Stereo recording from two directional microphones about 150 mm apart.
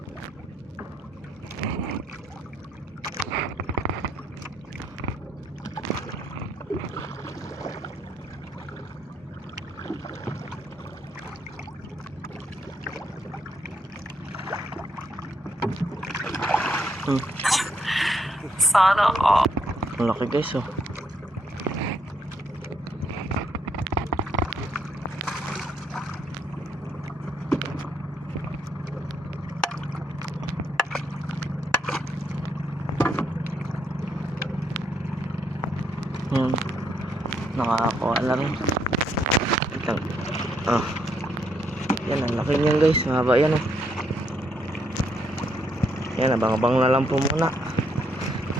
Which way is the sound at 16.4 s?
5° left (ahead or behind).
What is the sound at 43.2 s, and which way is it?
Speech, 35° right (ahead or behind).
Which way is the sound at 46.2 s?
30° right (ahead or behind).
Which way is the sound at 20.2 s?
35° left (ahead or behind).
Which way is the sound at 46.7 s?
40° right (ahead or behind).